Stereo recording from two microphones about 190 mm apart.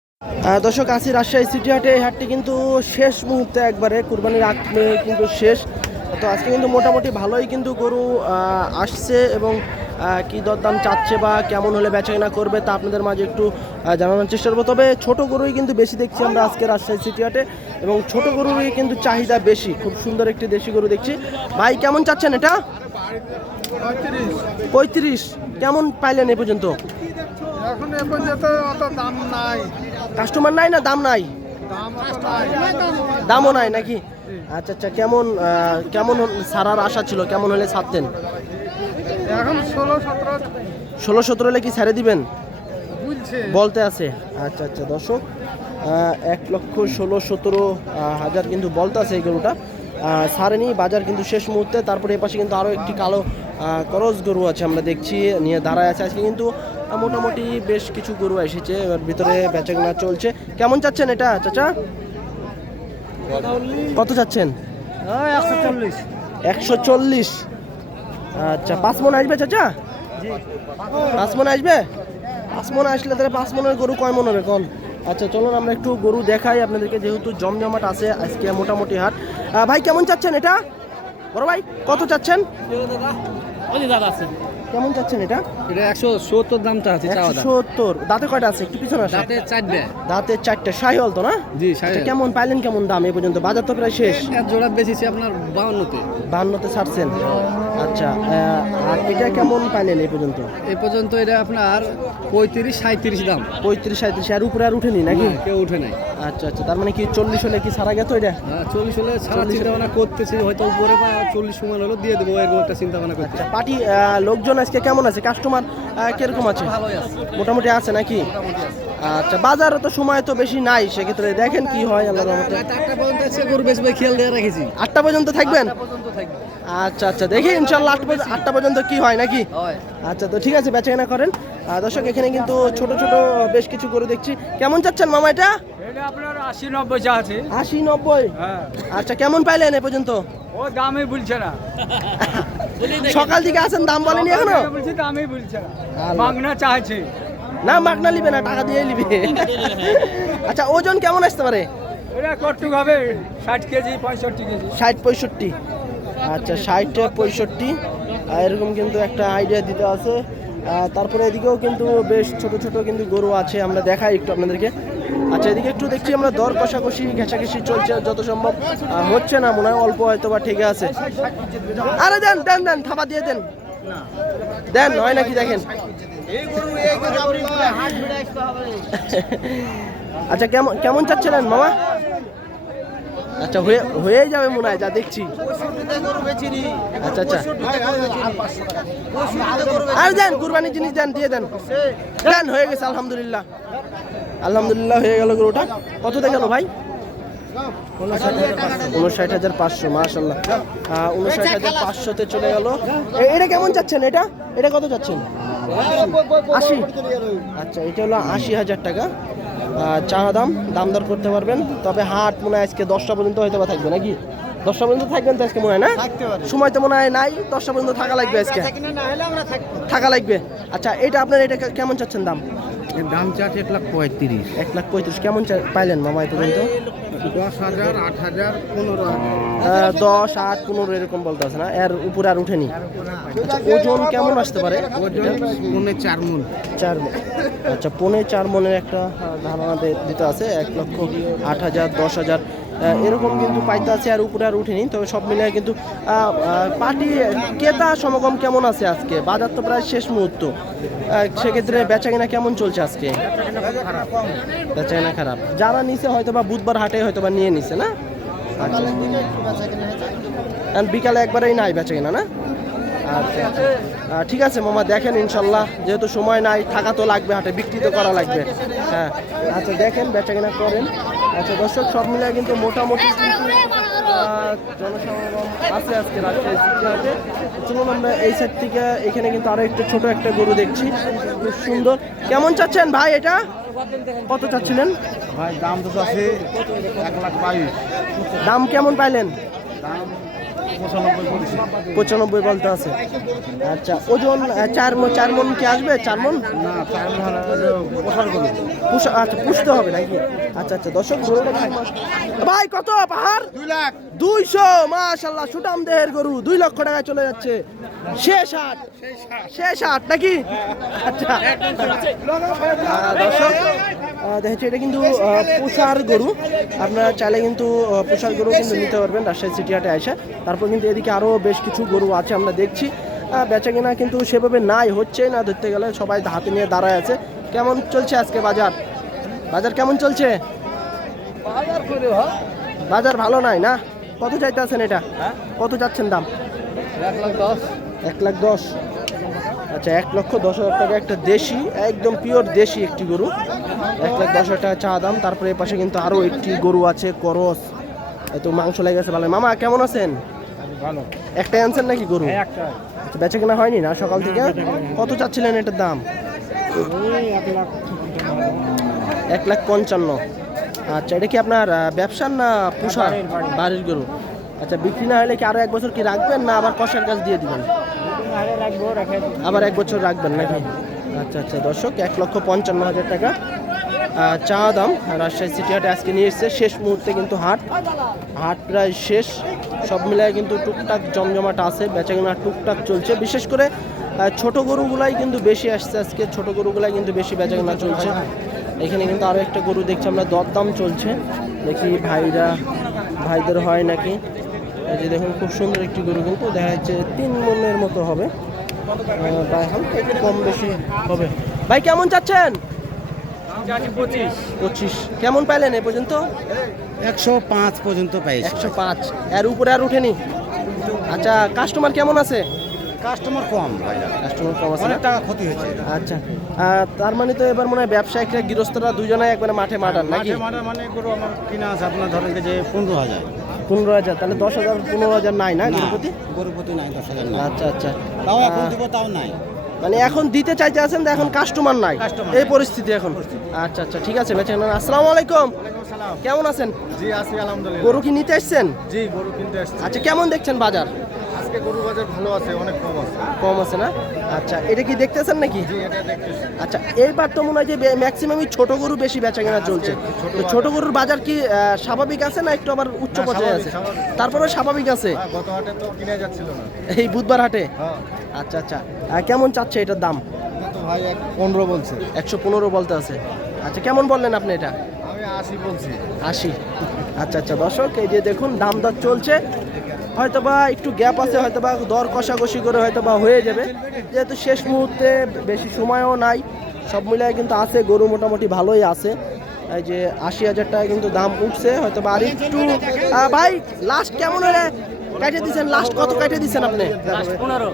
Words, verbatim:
দর্শক আছি রাজশাহী সিটি হাটে। এই হাটটি কিন্তু শেষ মুহূর্তে একবারে কুরবানির আগ কিন্তু শেষ। তো আজকে কিন্তু মোটামুটি ভালোই কিন্তু গরু আসছে এবং কি দরদাম চাচ্ছে বা কেমন হলে বেচাকেনা করবে তা আপনাদের মাঝে একটু জানানোর চেষ্টা করবো। তবে ছোটো গরুই কিন্তু বেশি দেখছি আমরা আজকে রাজশাহী সিটি হাটে এবং ছোটো গরুরই কিন্তু চাহিদা বেশি। খুব সুন্দর একটি দেশি গরু দেখছি। ভাই কেমন চাচ্ছেন এটা? পঁয়ত্রিশ। কেমন পাইলেন এ পর্যন্ত? এখন এ পর্যন্ত অত দাম নাই। কাস্টমার নাই না দাম নাই? দামও নাই নাকি? আচ্ছা আচ্ছা। কেমন কেমন ছাড়ার আশা ছিল? কেমন হলে ছাড়তেন? এখন ষোলো সতেরো ষোলো সতেরো হলে কি ছেড়ে দিবেন বলতে আছে? আচ্ছা আচ্ছা। দর্শক এক লক্ষ ষোলো সতেরো হাজার কিন্তু বলতে আছে এই গরুটা। ছাড়েনি, বাজার কিন্তু শেষ মুহূর্তে। তারপরে এপাশে কিন্তু আরও একটি কালো করজ গরু আছে আমরা দেখছি নিয়ে দাঁড়ায় আছে। আজকে কিন্তু মোটামুটি বেশ কিছু গরু এসেছে, এবার ভিতরে বেচাকেনা চলছে। কেমন চাচ্ছেন এটা চাচা? কত চাচ্ছেন? একশো চল্লিশ। একশো চল্লিশ। আচ্ছা, পাঁচ মন আসবে চাচা? পাঁচ মন আসবে? পাঁচ মন আসলে তাহলে পাঁচ মনের গরু কয় মন হবে কোন? আচ্ছা চলুন আমরা একটু গরু দেখাই আপনাদেরকে, যেহেতু জমজমাট আছে আজকে মোটামুটি হাট। ভাই কেমন চাচ্ছেন এটা? বড় ভাই কত চাচ্ছেন? কেমন চাচ্ছেন এটা? এটা একশো সত্তর দামটা আছে। সত্তর। দাঁতে কয়টা আছে? একটু পিছনে আসে। দাঁতে চারটে। দাঁতে চারটে। শাহিওয়াল তো না? জি শাহিওয়াল। কেমন পাইলেন কেমন দাম এই পর্যন্ত? বাজার তো প্রায় শেষ। এক জোড়া বেচেছি আপনার বাউন্নতে। বাউন্নতে ছাড়ছেন। আচ্ছা, আর এটা কেমন পাইলেন এই পর্যন্ত? এই পর্যন্ত এটা আপনার পঁয়ত্রিশ সাঁত্রিশ দাম। পঁয়ত্রিশ সাঁত্রিশ। আর উপরে আর উঠেনি নাকি? কেউ উঠে নাই। আচ্ছা আচ্ছা। তার মানে কি চল্লিশ হলে কি ছাড়া গেত এটা? হ্যাঁ চল্লিশ হলে ছাড়া চিন্তা ভাবনা করতেছি, হয়তো উপরে বা চল্লিশ সময় হলো দিয়ে দেবো, এরকম একটা চিন্তা ভাবনা করছি। আচ্ছা, পার্টি লোকজন আজকে কেমন আছে? কাস্টমার কিরকম আছে? ভালোই আছে, মোটামুটি আছে নাকি? আচ্ছা, বাজারে তো সময় তো বেশি নাই, সেক্ষেত্রে দেখেন কি হয়। আল্লাহর রহমতে আটটা পর্যন্ত আছে গরু বেচবে, খেয়াল দিয়ে রেখেছি। আটটা পর্যন্ত থাকবেন? আচ্ছা আচ্ছা, দেখি ইনশাল্লাহ আটটা পর্যন্ত কি হয় নাকি। আচ্ছা তো ঠিক আছে, বেচাকেনা করেন। দর্শক এখানে কিন্তু ছোট ছোট বেশ কিছু গরু দেখছি। কেমন চাচ্ছেন মামা এটা? আপনার আশি নব্বই চা আছে। আশি নব্বই। আচ্ছা, কেমন পাইলেন এ পর্যন্ত? ও দামই বলছে না। সকাল থেকে আছেন, দাম বলেনি এখনো? বলছি দামই বলছে না, মাগনা চাইছে। না মাগনা নিবে না, টাকা দিয়ে নিবে। আচ্ছা, ওজন কেমন আসতে পারে? এটা কতটুকু হবে? ষাট কেজি পঁয়ষট্টি কেজি। ষাট পঁয়ষট্টি। আচ্ছা, ষাট পঁয়ষট্টি এরকম কিন্তু একটা আইডিয়া দিতে আছে। তারপরে এদিকেও কিন্তু বেশ ছোট ছোট কিন্তু গরু আছে, আমরা দেখাই একটু আপনাদেরকে। আচ্ছা, এদিকে একটু দেখছি আমরা দর কষাকষি ঘেঁষাঘেঁষি চলছে, যত সম্ভব হচ্ছে না মনে হয়, অল্প হয়তো বা ঠিক আছে। আরে দেন দেন দেন, থাবা দিয়ে দেন দেন, হয় নাকি দেখেন। আচ্ছা, কেমন কেমন চাচ্ছিলেন মামা? আচ্ছা, হয়ে হয়ে যাবে মনে হয় যা দেখছি। আচ্ছা আচ্ছা, আর দেন কুরবানির জিনিস দেন, দিয়ে দেন দেন, হয়ে গেছে আলহামদুলিল্লাহ। আলহামদুলিল্লাহ হয়ে গেল গরুটা। কত দিয়ে গেল ভাই? উনষাট হাজার পাঁচশো। মাশাল্লাহ, উনষাট হাজার পাঁচশোতে চলে গেল। এটা কেমন চাচ্ছেন? এটা এটা কত চাচ্ছেন? আশি। আচ্ছা, এটা হলো আশি হাজার টাকা চা দাম। দাম দর করতে পারবেন। তবে হাট মনে হয় আজকে দশটা পর্যন্ত হয়তো বা থাকবে নাকি? দশটা পর্যন্ত থাকবেন তো আজকে মনে হয় না? সময় তো মনে হয় নাই, দশটা পর্যন্ত থাকা লাগবে আজকে, থাকা লাগবে। আচ্ছা, এটা আপনার এটা কেমন চাচ্ছেন দাম? দাম চাচ্ছে এক লাখ পঁয়ত্রিশ। এক লাখ পঁয়ত্রিশ। কেমন পাইলেন মামা এই পর্যন্ত? দশ হাজার আট হাজার পনেরো। দশ আট পনেরো এরকম বলতে আছে না, এর উপরে আর উঠেনি। ওজন কেমন আসতে পারে? পৌনে চার মন। চার মন। আচ্ছা, পৌনে চার মনের একটা ধারণা দিতে আছে। এক লক্ষ আট হাজার দশ হাজার এরকম কিন্তু পাইতে আছে, আর উপরে আর উঠেনি। তবে সব মিলিয়ে কিন্তু পার্টি ক্রেতা সমাগম কেমন আছে আজকে? বাজার তো প্রায় শেষ মুহূর্ত, সেক্ষেত্রে বেচাকেনা কেমন চলছে আজকে? বেচাকেনা খারাপ। যারা নিচে হয়তো বা বুধবার হাটে হয়তো বা নিয়ে নিছে না। সকালের দিকে একটু বেচা কেনা হয়েছে, বিকালে একবারেই নাই বেচা কেনা না? আচ্ছা ঠিক আছে মামা, দেখেন ইনশাল্লাহ, যেহেতু সময় নাই, থাকা তো লাগবে হাটে, বিক্রি তো করা লাগবে। হ্যাঁ আচ্ছা, দেখেন বেচা কেনা করেন। আচ্ছা দর্শক, সব মিলে কিন্তু মোটামুটি কিন্তু জনসমাগম আছে আজকে রাজশাহী সিটি হাটে। চলুন আমরা এই সাইড থেকে, এখানে কিন্তু আরো একটু ছোট একটা গরু দেখছি, খুব সুন্দর। কেমন চাচ্ছেন ভাই এটা? কত চাচ্ছিলেন ভাই? দাম তো আছে এক লাখ বাইশ। দাম কেমন পাইলেন? পঁচানব্বই বলতে আছে। আচ্ছা, ওজন চার মন চার মন কি আসবে? চার মন না, আচ্ছা পুষতে হবে নাকি? আচ্ছা আচ্ছা দর্শক, ভাই কত পাহাড়? দুই লাখ দুইশো। মাশাআল্লাহ, সুটাম দেহের গরু, দুই লক্ষ টাকায় চলে যাচ্ছে। শেষ হাট, শেষ হাট নাকি? আচ্ছা দর্শক দেখেছি, এটা কিন্তু পুষার গরু, আপনারা চাইলে কিন্তু পুষার গরু কিন্তু নিতে পারবেন রাজশাহী সিটি হাটে এসে। তারপর কিন্তু এদিকে আরও বেশ কিছু গরু আছে আমরা দেখছি, বেচা কেনা কিন্তু সেভাবে নাই, হচ্ছে না ধরতে গেলে, সবাই হাতে নিয়ে দাঁড়ায় আছে। কেমন চলছে আজকে বাজার? বাজার কেমন চলছে? বাজার ভালো নাই না? কত চাইতে আছেন এটা? কত চাচ্ছেন দাম? এক লাখ দশ। এক লাখ দশ। আচ্ছা, এক লক্ষ দশ হাজার টাকা একটা দেশি, একদম পিওর দেশি একটি গরু, এক লাখ দশ হাজার টাকা চা দাম। তারপরে এর পাশে কিন্তু আরও একটি গরু আছে, করস, এত মাংস লেগে গেছে ভালো। মামা কেমন আছেন? ভালো। একটাই আনছেন নাকি গরু? আচ্ছা, বেচা কেনা হয়নি না সকাল থেকে? কত চাচ্ছিলেন এটার দাম? এক লাখ পঞ্চান্ন। আচ্ছা, এটা কি আপনার ব্যবসার না পুষার? বাড়ির গরু। আচ্ছা, বিক্রি না হলে কি আরো এক বছর কি রাখবেন না আবার কষার কাজ দিয়ে দিবেন? আবার এক বছর রাখবেন নাকি? আচ্ছা আচ্ছা দর্শক, এক লক্ষ পঞ্চান্ন হাজার টাকা চা দাম। রাজশাহী সিটি হাটে আজকে নিয়ে এসছে, শেষ মুহূর্তে কিন্তু হাট হাট প্রায় শেষ। সব মিলায় কিন্তু টুকটাক জমজমাট আছে, বেচাকেনা টুকটাক চলছে। বিশেষ করে ছোট গরুগুলাই কিন্তু বেশি আসছে আজকে, ছোট গরুগুলাই কিন্তু বেশি বেচাকেনা চলছে। এখানে কিন্তু আরও একটা গরু দেখছি আমরা, দরদাম চলছে, দেখি ভাইরা ভাইদের হয় নাকি। এই যে দেখুন, খুব সুন্দর একটি গরু, কিন্তু দেখা যাচ্ছে তিন মনের মতো হবে, একটু কম বেশি হবে। ভাই কেমন চাচ্ছেন? পঁচিশ। পঁচিশ কেমন পাইলেন এ পর্যন্ত? একশো পাঁচ পর্যন্ত পাইছি। একশো পাঁচ, এর উপরে আর উঠেনি? আচ্ছা, কাস্টমার কেমন আছে? কাস্টমার কম ভাই, কাস্টমার কম আছে, অনেক টাকা ক্ষতি হয়েছে। আচ্ছা, তার মানে তো এবার মনে হয় ব্যবসায়িকরা গৃহস্থরা দুজনে একবারে মাঠে মাঠান নাকি? মাঠে মানে গরু আমার কিনা আছে আপনার ধরেন যে পনেরো হাজার। পনেরো হাজার, তাহলে দশ হাজার পনেরো হাজার নাই না গরুপতি? গরুপতি নাই, দশ হাজার। আচ্ছা আচ্ছা, তাও এখন দিব, তাও নাই, মানে এখন দিতে চাইতে আছেন, এখন কাস্টমার নাই, এই পরিস্থিতি এখন। আচ্ছা আচ্ছা ঠিক আছে, বেচেন। আসসালামু আলাইকুম। কেমন আছেন? জি আছি আলহামদুলিল্লাহ। গরু কি নিতে আসছেন? জি, গরু কিনতে আসছি। আচ্ছা, কেমন দেখছেন বাজার? আজকে গরু বাজার ভালো আছে, অনেক কম আছে। কম আছে না? আচ্ছা, এটা কি দেখতেছেন নাকি? জি, এটা দেখতেছি। আচ্ছা, এইবার তো মনে হয় যে ম্যাক্সিমামই ছোট গরু বেশি বেচাকেনা চলছে। ছোট গরুর বাজার কি স্বাভাবিক আছে না একটু আবার উচ্চ পর্যায়ে আছে? তারপরে স্বাভাবিক আছে। গত হাটে তো কিনা যাচ্ছিল না, এই বুধবার হাটে। হ্যাঁ। আচ্ছা আচ্ছা, কেমন চাচ্ছে এটার দাম? ভাই পনেরো বলছে। একশো পনেরো বলতে আছে। আচ্ছা, কেমন বললেন আপনি এটা? আমি আশি বলছি। আশি। আচ্ছা আচ্ছা দর্শক, এই যে দেখুন দাম দর চলছে, হয়তোবা একটু গ্যাপ আছে, হয়তোবা দর কষাকষি করে হয়তোবা হয়ে যাবে, যেহেতু শেষ মুহূর্তে বেশি সময়ও নাই। সব মিলিয়ে কিন্তু আছে, গরু মোটামুটি ভালোই আছে। এই যে আশি হাজার টাকা কিন্তু দাম উঠছে, হয়তোবা আর একটু। ভাই লাস্ট কেমন হলে কাটে দিচ্ছেন? লাস্ট কত কাটে দিচ্ছেন আপনি? পনেরো।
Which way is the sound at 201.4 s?
10° left (ahead or behind).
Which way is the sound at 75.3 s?
25° left (ahead or behind).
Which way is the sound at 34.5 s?
15° left (ahead or behind).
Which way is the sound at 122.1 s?
55° right (ahead or behind).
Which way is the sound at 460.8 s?
30° right (ahead or behind).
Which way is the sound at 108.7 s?
45° left (ahead or behind).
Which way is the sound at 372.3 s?
Centre (ahead or behind).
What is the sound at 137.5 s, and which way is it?
Speech, 25° left (ahead or behind).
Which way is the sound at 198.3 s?
20° left (ahead or behind).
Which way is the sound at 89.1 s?
55° left (ahead or behind).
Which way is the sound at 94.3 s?
45° left (ahead or behind).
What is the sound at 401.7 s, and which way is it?
A man's voice, 5° left (ahead or behind).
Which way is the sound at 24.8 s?
15° left (ahead or behind).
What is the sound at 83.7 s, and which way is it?
Speech, 35° right (ahead or behind).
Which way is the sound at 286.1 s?
Centre (ahead or behind).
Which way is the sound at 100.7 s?
50° left (ahead or behind).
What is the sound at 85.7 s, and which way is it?
Speech, 45° left (ahead or behind).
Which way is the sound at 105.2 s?
40° left (ahead or behind).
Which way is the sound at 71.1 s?
Centre (ahead or behind).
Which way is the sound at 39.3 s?
5° left (ahead or behind).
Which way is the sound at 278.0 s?
15° left (ahead or behind).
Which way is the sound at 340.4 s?
10° right (ahead or behind).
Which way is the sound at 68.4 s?
10° left (ahead or behind).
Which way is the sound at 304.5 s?
Centre (ahead or behind).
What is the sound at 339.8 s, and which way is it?
Speech, 5° left (ahead or behind).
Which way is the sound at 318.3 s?
55° right (ahead or behind).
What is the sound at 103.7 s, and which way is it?
Speech, 5° left (ahead or behind).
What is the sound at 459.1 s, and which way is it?
Speech, 15° left (ahead or behind).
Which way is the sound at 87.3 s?
10° left (ahead or behind).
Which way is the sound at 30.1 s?
15° left (ahead or behind).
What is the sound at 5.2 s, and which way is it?
Speech, centre (ahead or behind).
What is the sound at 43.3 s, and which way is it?
Speech, centre (ahead or behind).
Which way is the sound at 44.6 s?
20° left (ahead or behind).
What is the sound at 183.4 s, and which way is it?
Speech, 5° right (ahead or behind).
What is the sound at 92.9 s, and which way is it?
Speech, 10° left (ahead or behind).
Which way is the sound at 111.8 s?
45° left (ahead or behind).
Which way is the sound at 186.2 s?
Centre (ahead or behind).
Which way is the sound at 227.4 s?
65° left (ahead or behind).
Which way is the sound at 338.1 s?
15° left (ahead or behind).